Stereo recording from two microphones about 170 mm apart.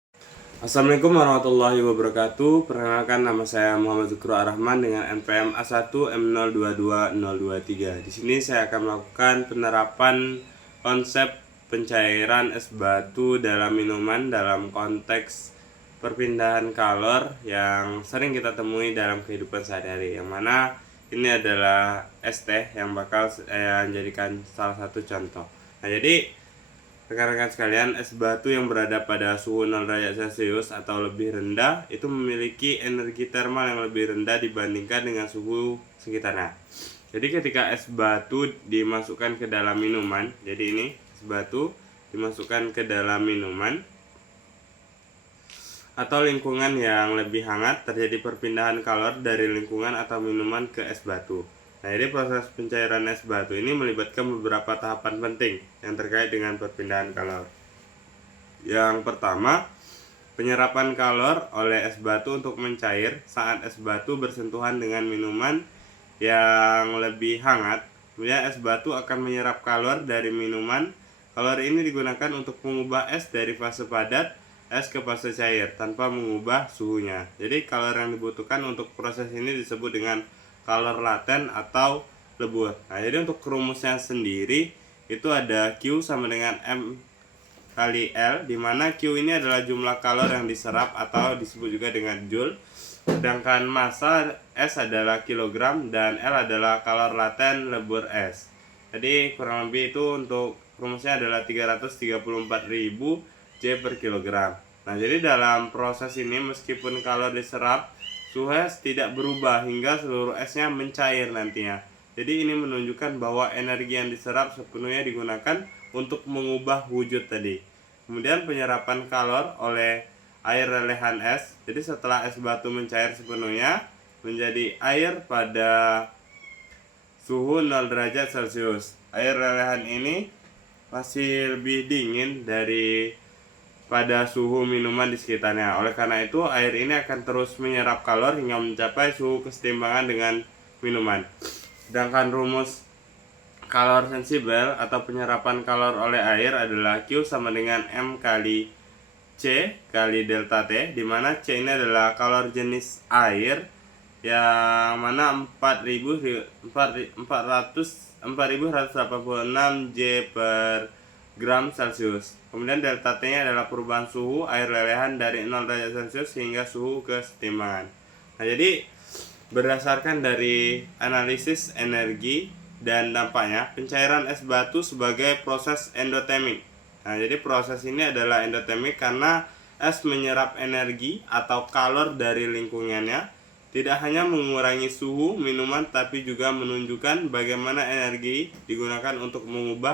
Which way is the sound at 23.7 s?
15° left (ahead or behind).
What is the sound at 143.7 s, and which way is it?
Speech, 15° left (ahead or behind).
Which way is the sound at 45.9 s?
15° left (ahead or behind).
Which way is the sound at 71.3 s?
15° left (ahead or behind).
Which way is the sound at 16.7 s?
15° left (ahead or behind).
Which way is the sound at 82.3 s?
15° left (ahead or behind).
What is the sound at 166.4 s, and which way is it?
Speech, 15° left (ahead or behind).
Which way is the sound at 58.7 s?
15° left (ahead or behind).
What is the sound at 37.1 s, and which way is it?
Speech, 15° left (ahead or behind).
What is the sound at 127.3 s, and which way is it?
Speech, 15° left (ahead or behind).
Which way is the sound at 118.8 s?
15° left (ahead or behind).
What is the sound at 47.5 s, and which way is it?
Speech, 15° left (ahead or behind).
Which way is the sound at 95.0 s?
20° left (ahead or behind).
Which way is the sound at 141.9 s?
15° left (ahead or behind).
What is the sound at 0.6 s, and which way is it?
Speech, 15° left (ahead or behind).